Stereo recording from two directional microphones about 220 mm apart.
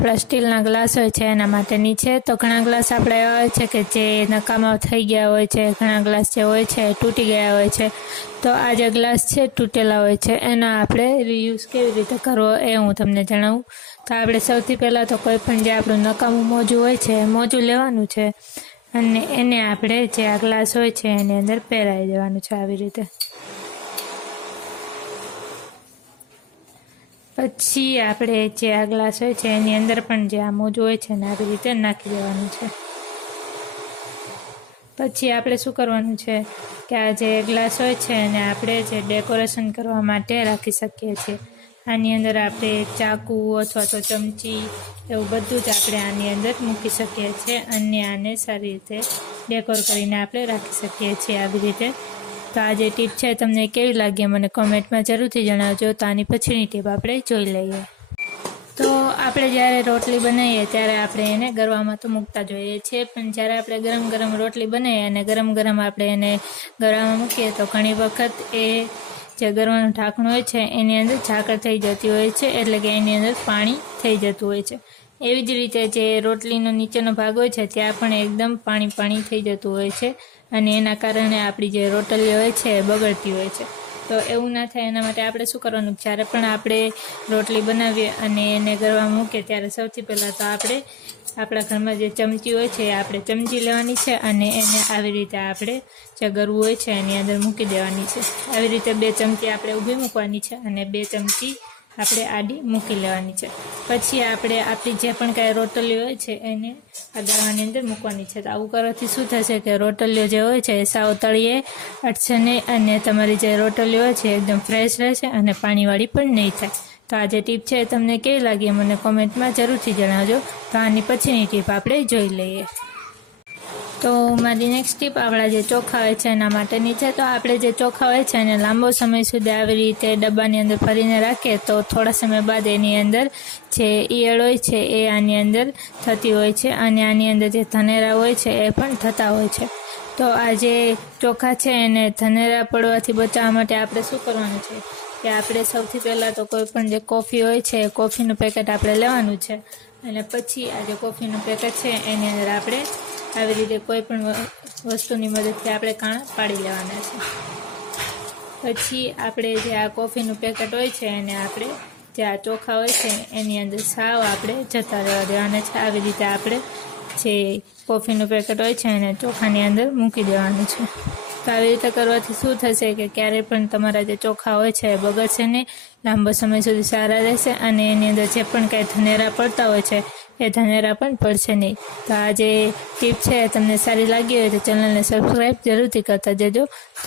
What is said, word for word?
સ્ટીલના ગ્લાસ હોય છે એના માટેની છે। તો ઘણા ગ્લાસ આપણે એવા હોય છે કે જે નકામા થઈ ગયા હોય છે, ઘણા ગ્લાસ જે હોય છે તૂટી ગયા હોય છે। તો આ જે ગ્લાસ છે તૂટેલા હોય છે એના આપણે રીયુઝ કેવી રીતે કરવો એ હું તમને જણાવું। તો આપણે સૌથી પહેલાં તો કોઈ પણ જે આપણું નકામું મોજું હોય છે એ મોજું લેવાનું છે અને એને આપણે જે આ ગ્લાસ હોય છે એની અંદર પહેરાવી દેવાનું છે આવી રીતે। પછી આપણે જે આ ગ્લાસ હોય છે એની અંદર પણ જે આ મોજું હોય છે ને આવી રીતે નાખી દેવાનું છે। પછી આપણે શું કરવાનું છે કે આ જે ગ્લાસ હોય છે એને આપણે જે ડેકોરેશન કરવા માટે રાખી શકીએ છીએ। આની અંદર આપણે ચાકુ અથવા તો ચમચી એવું બધું જ આપણે આની અંદર મૂકી શકીએ છીએ અને આને સારી રીતે ડેકોર કરીને આપણે રાખી શકીએ છીએ આવી રીતે। તો આ જે ટીપ છે તમને કેવી લાગી મને કોમેન્ટમાં જરૂરથી જણાવજો। તો આની પછીની ટીપ આપણે જોઈ લઈએ। તો આપણે જ્યારે રોટલી બનાવીએ ત્યારે આપણે એને ગરવામાં તો મૂકતા જોઈએ છીએ, પણ જ્યારે આપણે ગરમ ગરમ રોટલી બનાવીએ અને ગરમ ગરમ આપણે એને ગરવામાં મૂકીએ તો ઘણી વખત એ જે ગરવાનું ઢાંકણું હોય છે એની અંદર ઝાકળ થઈ જતી હોય છે, એટલે કે એની અંદર પાણી થઈ જતું હોય છે। એવી જ રીતે જે રોટલીનો નીચેનો ભાગ હોય છે ત્યાં પણ એકદમ પાણી પાણી થઈ જતું હોય છે અને એના કારણે આપણી જે રોટલી હોય છે એ બગડતી હોય છે। તો એવું ના થાય એના માટે આપણે શું કરવાનું, જ્યારે પણ આપણે રોટલી બનાવીએ અને એને ગરવામાં મૂકીએ ત્યારે સૌથી પહેલાં તો આપણે આપણા ઘરમાં જે ચમચી હોય છે એ આપણે ચમચી લેવાની છે અને એને આવી રીતે આપણે જે ગરવું હોય છે એની અંદર મૂકી દેવાની છે। આવી રીતે બે ચમચી આપણે ઊભી મૂકવાની છે અને બે ચમચી આપણે આડી મૂકી લેવાની છે। પછી આપણે આપણી જે પણ કાંઈ રોટલીઓ હોય છે એને આ ગરવાની અંદર મૂકવાની છે। તો આવું કરવાથી શું થશે કે રોટલીઓ જે હોય છે એ સાવ તળીએ અટશે નહીં અને તમારી જે રોટલીઓ હોય છે એકદમ ફ્રેશ રહેશે અને પાણીવાળી પણ નહીં થાય। તો આ જે ટીપ છે તમને કેવી લાગી મને કોમેન્ટમાં જરૂરથી જણાવજો। તો આની પછીની ટીપ આપણે જોઈ લઈએ। તો મારી નેક્સ્ટ ટીપ આપણા જે ચોખા હોય છે એના માટેની છે। તો આપણે જે ચોખા હોય છે એને લાંબો સમય સુધી આવી રીતે ડબ્બાની અંદર ભરીને રાખીએ તો થોડા સમય બાદ એની અંદર જે ઈયળ હોય છે એ આની અંદર થતી હોય છે અને આની અંદર જે ધનેરા હોય છે એ પણ થતા હોય છે। તો આ જે ચોખા છે એને ધનેરા પડવાથી બચાવવા માટે આપણે શું કરવાનું છે કે આપણે સૌથી પહેલાં તો કોઈ પણ જે કોફી હોય છે કોફીનું પેકેટ આપણે લેવાનું છે અને પછી આ જે કોફીનું પેકેટ છે એની અંદર આપણે આવી રીતે કોઈ પણ વસ્તુની મદદથી આપણે કાણા પાડી લેવાના છે। પછી આપણે જે આ કોફીનું પેકેટ હોય છે એને આપણે જે આ ચોખા હોય છે એની અંદર સાવ આપણે જતા રહેવા દેવાના છે। આવી રીતે આપણે જે કોફીનું પેકેટ હોય છે એને ચોખાની અંદર મૂકી દેવાનું છે। તો આવી રીતે કરવાથી શું થશે કે ક્યારેય પણ તમારા જે ચોખા હોય છે એ બગડશે નહીં, લાંબો સમય સુધી સારા રહેશે અને એની અંદર જે પણ કાંઈ ધનેરા પડતા હોય છે એ ધનેરા પણ પડશે નહીં। તો આ જે ટીપ છે તમને સારી લાગી હોય તો ચેનલને સબસ્ક્રાઈબ જરૂરથી કરતા જજો।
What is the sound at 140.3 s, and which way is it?
Speech, 50° left (ahead or behind).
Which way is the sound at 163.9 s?
45° left (ahead or behind).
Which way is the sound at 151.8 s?
45° left (ahead or behind).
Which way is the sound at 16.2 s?
50° left (ahead or behind).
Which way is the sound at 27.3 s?
45° left (ahead or behind).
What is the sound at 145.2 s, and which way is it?
Speech, 55° left (ahead or behind).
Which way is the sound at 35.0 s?
45° left (ahead or behind).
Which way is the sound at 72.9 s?
50° left (ahead or behind).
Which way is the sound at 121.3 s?
50° left (ahead or behind).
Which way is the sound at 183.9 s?
50° left (ahead or behind).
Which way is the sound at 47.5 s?
50° left (ahead or behind).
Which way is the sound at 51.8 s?
50° left (ahead or behind).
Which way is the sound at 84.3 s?
40° left (ahead or behind).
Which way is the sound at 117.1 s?
50° left (ahead or behind).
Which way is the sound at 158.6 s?
45° left (ahead or behind).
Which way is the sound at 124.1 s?
50° left (ahead or behind).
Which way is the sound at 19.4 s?
50° left (ahead or behind).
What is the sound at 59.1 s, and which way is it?
Speech, 50° left (ahead or behind).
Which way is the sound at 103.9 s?
55° left (ahead or behind).